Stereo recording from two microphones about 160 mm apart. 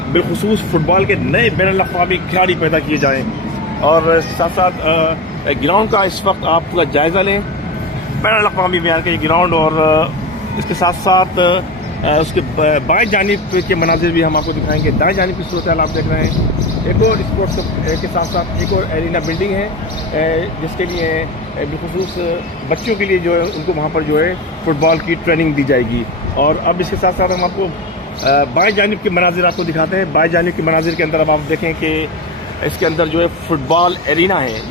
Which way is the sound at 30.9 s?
60° left (ahead or behind).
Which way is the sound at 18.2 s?
55° left (ahead or behind).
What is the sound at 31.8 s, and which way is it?
Speech, 40° left (ahead or behind).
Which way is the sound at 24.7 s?
60° left (ahead or behind).